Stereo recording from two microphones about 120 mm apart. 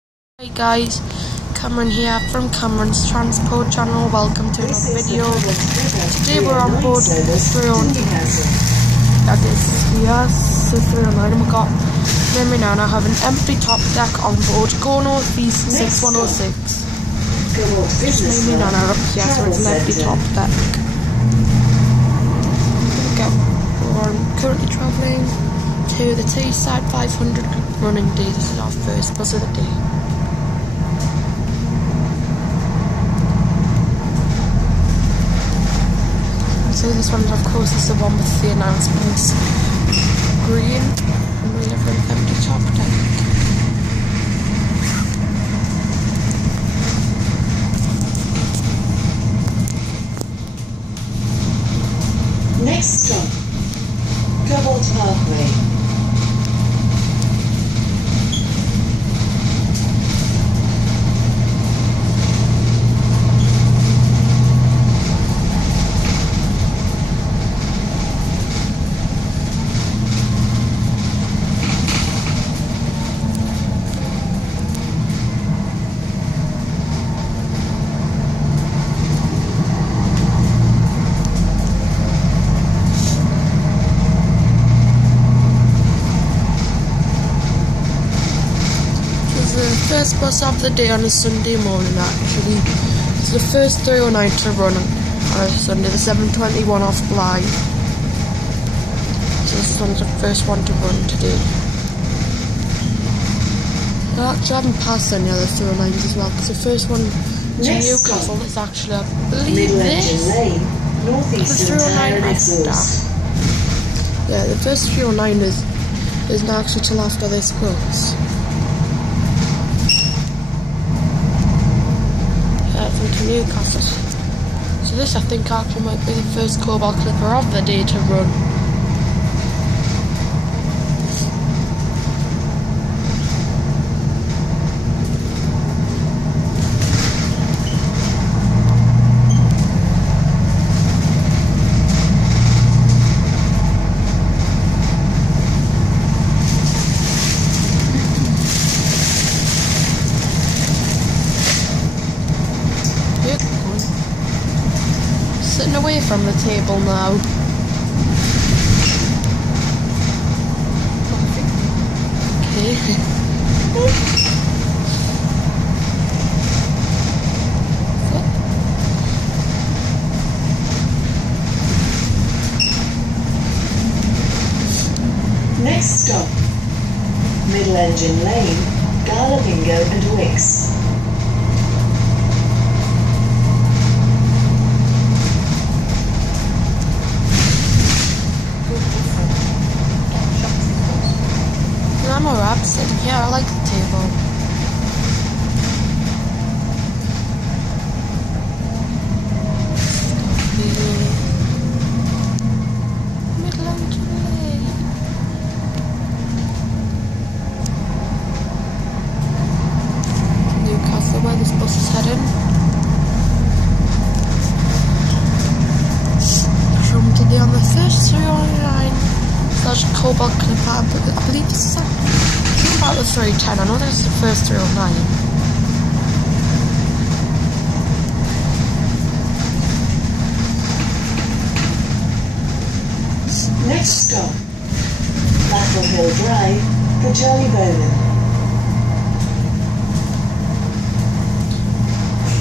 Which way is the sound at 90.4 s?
20° left (ahead or behind).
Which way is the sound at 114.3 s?
30° left (ahead or behind).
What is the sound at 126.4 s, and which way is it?
Speech, centre (ahead or behind).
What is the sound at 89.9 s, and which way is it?
Speech, 35° left (ahead or behind).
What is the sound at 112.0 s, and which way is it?
A woman's voice, 10° left (ahead or behind).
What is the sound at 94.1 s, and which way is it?
Speech, 25° left (ahead or behind).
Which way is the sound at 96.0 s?
30° left (ahead or behind).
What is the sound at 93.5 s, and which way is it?
Speech, 45° left (ahead or behind).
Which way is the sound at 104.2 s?
35° left (ahead or behind).